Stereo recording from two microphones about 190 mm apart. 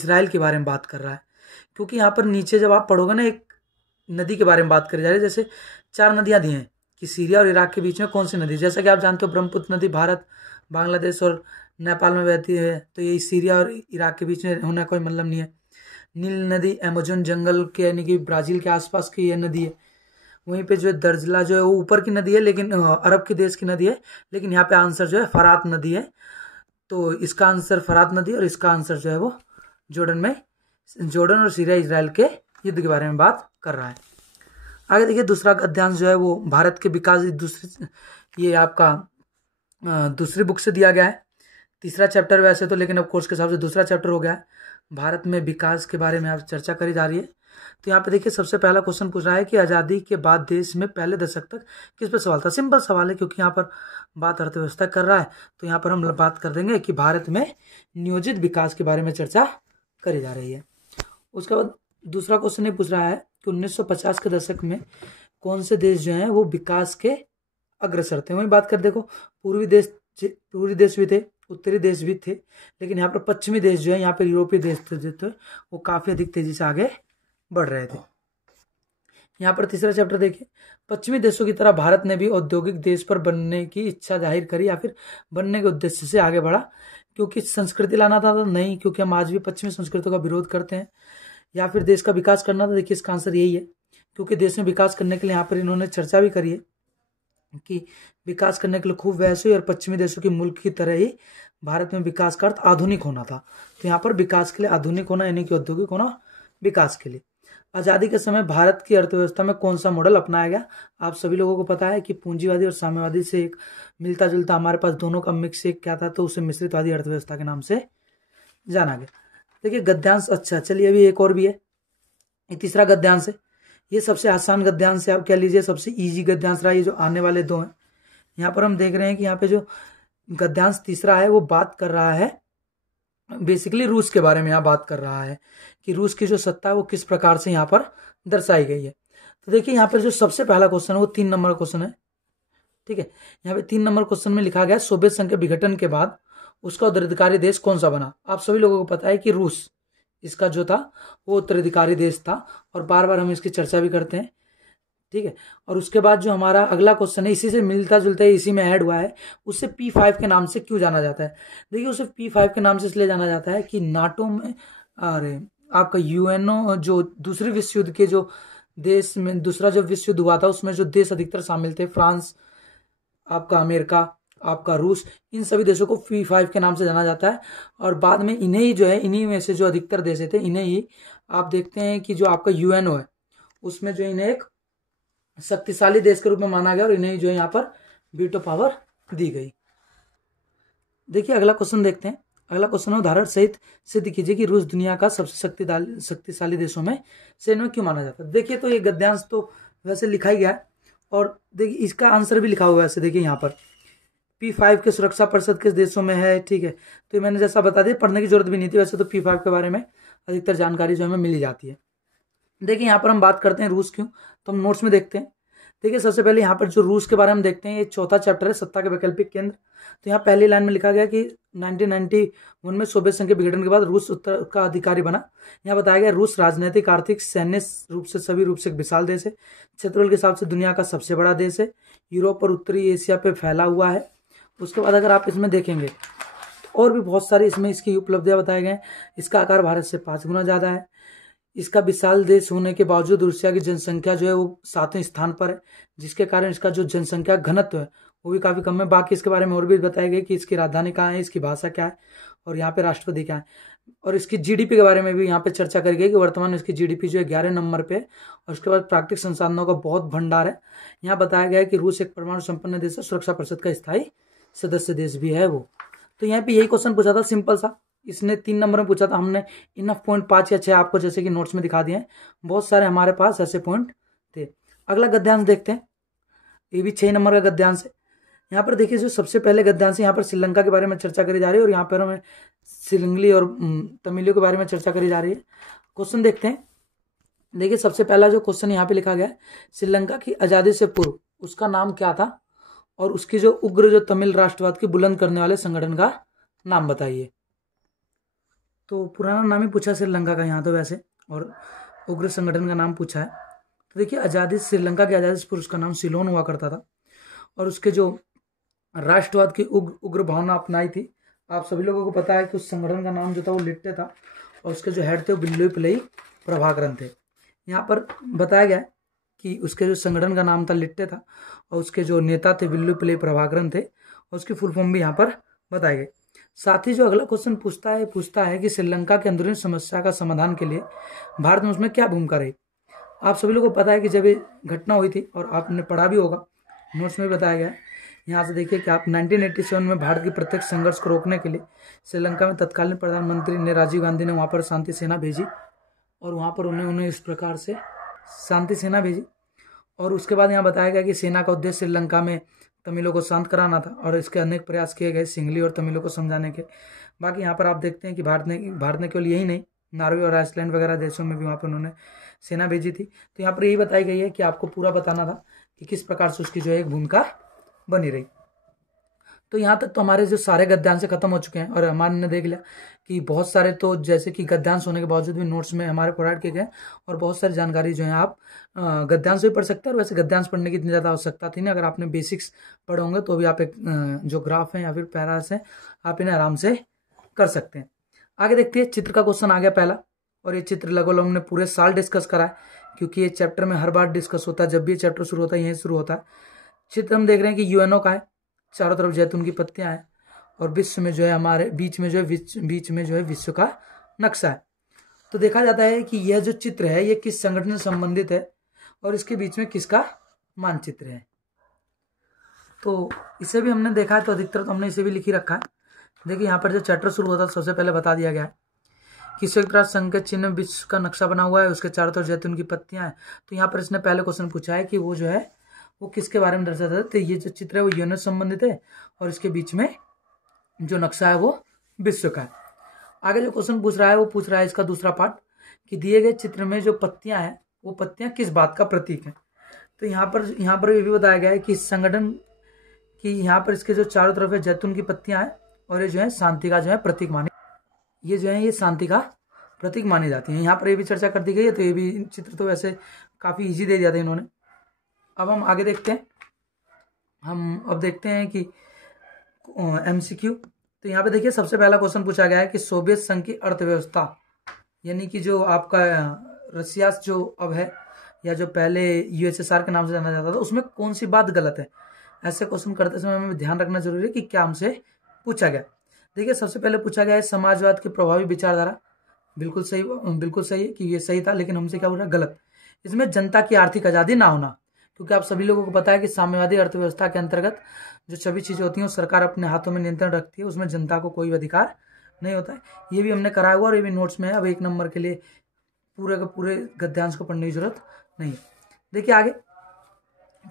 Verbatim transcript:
Israel के बारे में बात कर रहा है, क्योंकि यहाँ पर नीचे जब आप पढ़ोगे ना एक नदी के बारे में बात करी जा रही है। जैसे चार नदियाँ दी हैं कि सीरिया और इराक के बीच में कौन सी नदी, जैसा कि आप जानते हो ब्रह्मपुत्र नदी भारत, बांग्लादेश और नेपाल में बहती है, तो ये सीरिया और इराक के बीच में होना कोई मतलब नहीं है। नील नदी अमेजोन जंगल के यानी कि ब्राज़ील के आसपास की यह नदी है। वहीं पे जो है दर्जला जो है वो ऊपर की नदी है, लेकिन अरब के देश की नदी है, लेकिन यहाँ पे आंसर जो है फरात नदी है। तो इसका आंसर फरात नदी और इसका आंसर जो है वो जॉर्डन में, जॉर्डन और सीरिया इजराइल के युद्ध के बारे में बात कर रहा है। आगे देखिए दूसरा गद्यांश जो है वो भारत के विकास, दूसरी ये आपका दूसरी बुक से दिया गया है। तीसरा चैप्टर वैसे तो, लेकिन अब कोर्स के हिसाब से दूसरा चैप्टर हो गया है। भारत में विकास के बारे में आप चर्चा करी जा रही है। तो यहाँ पे देखिए सबसे पहला क्वेश्चन पूछ रहा है कि आज़ादी के बाद देश में पहले दशक तक किस पर सवाल था। सिंपल सवाल है, क्योंकि यहाँ पर बात अर्थव्यवस्था कर रहा है, तो यहाँ पर हम बात कर देंगे कि भारत में नियोजित विकास के बारे में चर्चा करी जा रही है। उसके बाद दूसरा क्वेश्चन ये पूछ रहा है कि उन्नीस सौ पचास के दशक में कौन से देश जो हैं वो विकास के अग्रसर थे। वही बात कर देखो, पूर्वी देश पूर्वी देश भी थे, उत्तरी देश भी थे, लेकिन यहाँ पर पश्चिमी देश जो है, यहाँ पर यूरोपीय देश थे जो थे वो काफ़ी अधिक तेजी से आगे बढ़ रहे थे। यहाँ पर तीसरा चैप्टर देखिए, पश्चिमी देशों की तरह भारत ने भी औद्योगिक देश पर बनने की इच्छा जाहिर करी या फिर बनने के उद्देश्य से आगे बढ़ा, क्योंकि संस्कृति लाना था तो नहीं, क्योंकि हम आज भी पश्चिमी संस्कृतियों का विरोध करते हैं, या फिर देश का विकास करना था। देखिए इसका आंसर यही है, क्योंकि देश में विकास करने के लिए यहाँ पर इन्होंने चर्चा भी करी है कि विकास करने के लिए खूब बहस हुई और पश्चिमी देशों के मुल्क की तरह ही भारत में विकास का अर्थ आधुनिक होना था। तो यहाँ पर विकास के लिए आधुनिक होना यानी कि औद्योगिक होना विकास के लिए। आज़ादी के समय भारत की अर्थव्यवस्था में कौन सा मॉडल अपनाया गया। आप सभी लोगों को पता है कि पूंजीवादी और साम्यवादी से एक मिलता जुलता हमारे पास दोनों का मिक्स एक क्या था, तो उसे मिश्रितवादी अर्थव्यवस्था के नाम से जाना गया। देखिए गद्यांश, अच्छा चलिए अभी एक और भी है, ये तीसरा गद्यांश है। ये सबसे आसान गद्यांश है, आप कह लीजिए सबसे इजी गद्यांश रहा। ये जो आने वाले दो हैं, यहाँ पर हम देख रहे हैं कि यहाँ पे जो गद्यांश तीसरा है वो बात कर रहा है बेसिकली रूस के बारे में। यहाँ बात कर रहा है कि रूस की जो सत्ता है वो किस प्रकार से यहाँ पर दर्शाई गई है। तो देखिए यहाँ पर जो सबसे पहला क्वेश्चन है वो तीन नंबर क्वेश्चन है, ठीक है। यहाँ पे तीन नंबर क्वेश्चन में लिखा गया सोवियत संघ के विघटन के बाद उसका उत्तराधिकारी देश कौन सा बना। आप सभी लोगों को पता है कि रूस इसका जो था वो उत्तराधिकारी देश था, और बार बार हम इसकी चर्चा भी करते हैं, ठीक है। और उसके बाद जो हमारा अगला क्वेश्चन है इसी से मिलता जुलता है, इसी में ऐड हुआ है, उससे पी फाइव के नाम से क्यों जाना जाता है। देखिए उसे पी फाइव के नाम से इसलिए जाना जाता है कि नाटो में, अरे आपका यूएनओ जो दूसरे विश्व युद्ध के जो देश में दूसरा जो विश्व युद्ध हुआ था उसमें जो देश अधिकतर शामिल थे, फ्रांस, आपका अमेरिका, आपका रूस, इन सभी देशों को पी फाइव के नाम से जाना जाता है। और बाद में इन्हें ही जो है, इन्हीं में से जो अधिकतर देश थे इन्हें ही आप देखते हैं कि जो आपका यूएनओ है उसमें जो इन्हें एक शक्तिशाली देश के रूप में माना गया और इन्हें जो है यहाँ पर वीटो पावर दी गई। देखिए अगला क्वेश्चन देखते हैं। अगला क्वेश्चन उदाहरण सहित सिद्ध कीजिए कि रूस दुनिया का सबसे शक्तिशाली देशों में से इनमें क्यों माना जाता है। देखिए तो ये गद्यांश तो वैसे लिखा ही गया है, और देखिए इसका आंसर भी लिखा हुआ है वैसे। देखिए यहाँ पर पी फाइव के सुरक्षा परिषद किस देशों में है, ठीक है। तो मैंने जैसा बता दिया, पढ़ने की जरूरत भी नहीं थी, वैसे तो पी फाइव के बारे में अधिकतर जानकारी जो हमें मिली जाती है। देखिए यहाँ पर हम बात करते हैं रूस क्यों, तो हम नोट्स में देखते हैं। देखिए सबसे पहले यहाँ पर जो रूस के बारे में देखते हैं, ये चौथा चैप्टर है सत्ता के वैकल्पिक केंद्र। तो यहाँ पहली लाइन में लिखा गया कि नाइनटीन नाइंटी वन में सोवियत संघ के विघटन के बाद रूस उत्तर का अधिकारी बना। यहाँ बताया गया रूस राजनीतिक, आर्थिक, सैन्य रूप से सभी रूप से एक विशाल देश है। क्षेत्रफल के हिसाब से दुनिया का सबसे बड़ा देश है, यूरोप और उत्तरी एशिया पे फैला हुआ है। उसके बाद अगर आप इसमें देखेंगे तो और भी बहुत सारी इसमें इसकी उपलब्धियां बताए गए। इसका आकार भारत से पाँच गुना ज़्यादा है। इसका विशाल देश होने के बावजूद रूसिया की जनसंख्या जो है वो सातवें स्थान पर है, जिसके कारण इसका जो जनसंख्या घनत्व है वो भी काफ़ी कम है। बाकी इसके बारे में और भी बताया गया कि इसकी राजधानी कहाँ है, इसकी भाषा क्या है और यहाँ पे राष्ट्रपति क्या है। और इसकी जीडीपी के बारे में भी यहाँ पे चर्चा करी गई कि वर्तमान में इसकी जीडीपी जो है ग्यारह नंबर पे, और उसके बाद प्राकृतिक संसाधनों का बहुत भंडार है। यहाँ बताया गया है कि रूस एक परमाणु संपन्न देश है, सुरक्षा परिषद का स्थायी सदस्य देश भी है वो। तो यहाँ पे यही क्वेश्चन पूछा था, सिंपल सा, इसने तीन नंबर में पूछा था। हमने इनफ पॉइंट पाँच या छः आपको जैसे कि नोट्स में दिखा दिए हैं, बहुत सारे हमारे पास ऐसे पॉइंट थे। अगला गद्यांश देखते हैं, ये भी छः नंबर का गद्यांश है। यहाँ पर देखिए जो सबसे पहले गद्यांश है, यहाँ पर श्रीलंका के बारे में चर्चा करी जा रही है और यहाँ पर हमें सिंगली और तमिलियों के बारे में चर्चा करी जा रही है। क्वेश्चन देखते हैं। देखिए सबसे पहला जो क्वेश्चन यहाँ पे लिखा गया है, श्रीलंका की आज़ादी से पूर्व उसका नाम क्या था और उसकी जो उग्र जो तमिल राष्ट्रवाद की बुलंद करने वाले संगठन का नाम बताइए। तो पुराना नाम ही पूछा श्रीलंका का यहाँ तो वैसे, और उग्र संगठन का नाम पूछा है। तो देखिए आज़ादी, श्रीलंका की आज़ादी से पूर्व उसका नाम सिलोन हुआ करता था, और उसके जो राष्ट्रवाद की उग्र उग्र भावना अपनाई थी। आप सभी लोगों को पता है कि उस संगठन का नाम जो था वो लिट्टे था, और उसके जो हेड थे वो बिल्लुई पिल्लई प्रभाकरन थे। यहाँ पर बताया गया कि उसके जो संगठन का नाम था लिट्टे था, और उसके जो नेता थे बिल्लुई पिल्लई प्रभाकरन थे, और उसकी फुल फॉर्म भी यहाँ पर बताई गई। साथ ही जो अगला क्वेश्चन पूछता है पूछता है कि श्रीलंका के अंदरूनी समस्या का समाधान के लिए भारत ने उसमें क्या भूमिका रही। आप सभी लोगों को पता है कि जब ये घटना हुई थी, और आपने पढ़ा भी होगा, नोट्स में बताया गया है। यहाँ से देखिए कि आप नाइनटीन एटी सेवन में भारत के प्रत्यक्ष संघर्ष को रोकने के लिए श्रीलंका में तत्कालीन प्रधानमंत्री ने राजीव गांधी ने वहाँ पर शांति सेना भेजी, और वहाँ पर उन्हें उन्हें इस प्रकार से शांति सेना भेजी। और उसके बाद यहाँ बताया गया कि सेना का उद्देश्य श्रीलंका में तमिलों को शांत कराना था, और इसके अनेक प्रयास किए गए सिंगली और तमिलों को समझाने के। बाकी यहाँ पर आप देखते हैं कि भारत ने भारत ने केवल यही नहीं, नॉर्वे और आइसलैंड वगैरह देशों में भी वहाँ पर उन्होंने सेना भेजी थी। तो यहाँ पर यही बताई गई है कि आपको पूरा बताना था कि किस प्रकार से उसकी जो है एक भूमिका बनी रही। तो यहाँ तक तो हमारे जो सारे गद्यांश खत्म हो चुके हैं, और हमारे ने देख लिया कि बहुत सारे तो जैसे कि गद्यांश होने के बावजूद भी नोट्स में हमारे प्रोवाइड किए गए, और बहुत सारी जानकारी जो है आप गद्यांश भी पढ़ सकते हैं। और वैसे गद्यांश पढ़ने की इतनी ज़्यादा आवश्यकता थी नहीं, अगर आपने बेसिक्स पढ़े होंगे तो भी आप एक जो ग्राफ है या फिर पैरास है आप इन्हें आराम से कर सकते हैं। आगे देखते हैं, चित्र का क्वेश्चन आ गया पहला, और ये चित्र लगभग हमने पूरे साल डिस्कस करा है, क्योंकि ये चैप्टर में हर बार डिस्कस होता है, जब भी चैप्टर शुरू होता है यहीं शुरू होता है। चित्र हम देख रहे हैं कि यूएनओ का है, चारों तरफ जैतून की पत्तियां हैं, और विश्व में जो है हमारे बीच में जो है बीच में जो है विश्व का नक्शा है। तो देखा जाता है कि यह जो चित्र है ये किस संगठन से संबंधित है, और इसके बीच में किसका मानचित्र है। तो इसे भी हमने देखा है, तो अधिकतर तो हमने इसे भी लिखी रखा है। देखिए यहाँ पर जो चैप्टर शुरू होता है सबसे पहले बता दिया गया है कि संयुक्त राष्ट्र संघ के चिन्ह विश्व का नक्शा बना हुआ है, उसके चारों तरफ जैतून की पत्तियां हैं। तो यहाँ पर इसने पहले क्वेश्चन पूछा है कि वो जो है वो किसके बारे में दर्शाता है। तो ये जो चित्र है वो यूएनओ से संबंधित है, और इसके बीच में जो नक्शा है वो विश्व का है। आगे जो क्वेश्चन पूछ रहा है वो पूछ रहा है इसका दूसरा पार्ट, कि दिए गए चित्र में जो पत्तियां हैं वो पत्तियां किस बात का प्रतीक है। तो यहाँ पर यहाँ पर ये भी बताया गया है कि इस संगठन की यहाँ पर इसके जो चारों तरफ है जैतून की पत्तियां हैं, और ये जो है शांति का जो है प्रतीक मानी ये जो है ये शांति का प्रतीक मानी जाती है। यहाँ पर ये भी चर्चा कर दी गई है। तो ये भी चित्र तो वैसे काफ़ी ईजी दे दिया था इन्होंने। अब हम आगे देखते हैं, हम अब देखते हैं कि एमसीक्यू। तो यहाँ पे देखिए सबसे पहला क्वेश्चन पूछा गया है कि सोवियत संघ की अर्थव्यवस्था, यानी कि जो आपका रसिया जो अब है, या जो पहले यूएसएसआर के नाम से जाना जाता था, उसमें कौन सी बात गलत है। ऐसे क्वेश्चन करते समय हमें ध्यान रखना जरूरी है कि क्या हमसे पूछा गया। देखिए सबसे पहले पूछा गया है समाजवाद की प्रभावी विचारधारा, बिल्कुल सही बिल्कुल सही है कि ये सही था, लेकिन हमसे क्या बोल रहा है गलत। इसमें जनता की आर्थिक आज़ादी ना होना, क्योंकि आप सभी लोगों को पता है कि साम्यवादी अर्थव्यवस्था के अंतर्गत जो सभी चीज़ें होती हैं वो सरकार अपने हाथों में नियंत्रण रखती है, उसमें जनता को कोई अधिकार नहीं होता है। ये भी हमने कराया हुआ और ये भी नोट्स में है। अब एक नंबर के लिए पूरे के पूरे गद्यांश को पढ़ने की जरूरत नहीं। देखिए आगे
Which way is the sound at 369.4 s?
50° left (ahead or behind).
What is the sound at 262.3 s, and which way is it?
Speech, 35° left (ahead or behind).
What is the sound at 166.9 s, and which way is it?
Speech, 35° left (ahead or behind).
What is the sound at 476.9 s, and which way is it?
Speech, 55° left (ahead or behind).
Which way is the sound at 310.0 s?
55° left (ahead or behind).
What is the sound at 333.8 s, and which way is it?
Speech, 50° left (ahead or behind).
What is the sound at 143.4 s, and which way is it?
Speech, 40° left (ahead or behind).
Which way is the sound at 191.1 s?
40° left (ahead or behind).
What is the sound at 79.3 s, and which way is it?
Speech, 40° left (ahead or behind).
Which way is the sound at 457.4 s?
45° left (ahead or behind).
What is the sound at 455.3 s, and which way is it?
Speech, 40° left (ahead or behind).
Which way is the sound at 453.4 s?
60° left (ahead or behind).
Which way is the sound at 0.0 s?
40° left (ahead or behind).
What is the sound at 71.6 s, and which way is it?
Speech, 40° left (ahead or behind).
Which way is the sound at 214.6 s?
40° left (ahead or behind).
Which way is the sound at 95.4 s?
40° left (ahead or behind).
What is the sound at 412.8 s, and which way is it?
Speech, 55° left (ahead or behind).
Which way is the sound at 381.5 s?
55° left (ahead or behind).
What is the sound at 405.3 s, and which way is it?
Speech, 50° left (ahead or behind).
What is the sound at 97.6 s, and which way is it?
Speech, 40° left (ahead or behind).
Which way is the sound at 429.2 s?
50° left (ahead or behind).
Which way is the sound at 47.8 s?
40° left (ahead or behind).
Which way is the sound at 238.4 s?
35° left (ahead or behind).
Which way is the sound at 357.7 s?
55° left (ahead or behind).